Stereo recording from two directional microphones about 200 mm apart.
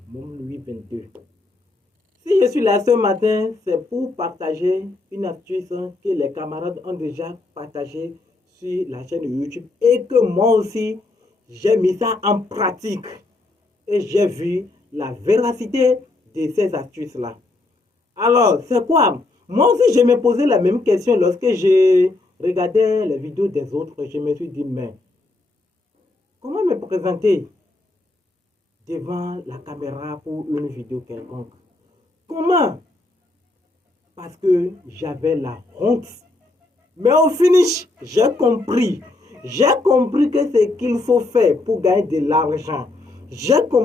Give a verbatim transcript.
Mon Louis vingt-deux. Si je suis là ce matin, c'est pour partager une astuce que les camarades ont déjà partagée sur la chaîne YouTube et que moi aussi, j'ai mis ça en pratique. Et j'ai vu la véracité de ces astuces-là. Alors, c'est quoi? Moi aussi, je me posais la même question lorsque j'ai regardé les vidéos des autres. Je me suis dit, mais comment me présenter devant la caméra pour une vidéo quelconque? Comment? Parce que j'avais la honte. Mais au finish, j'ai compris. J'ai compris que c'est ce qu'il faut faire pour gagner de l'argent. J'ai compris.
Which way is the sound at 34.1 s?
20° right (ahead or behind).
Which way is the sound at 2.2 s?
15° right (ahead or behind).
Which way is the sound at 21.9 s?
15° right (ahead or behind).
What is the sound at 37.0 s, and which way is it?
Speech, 15° right (ahead or behind).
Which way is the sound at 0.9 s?
20° right (ahead or behind).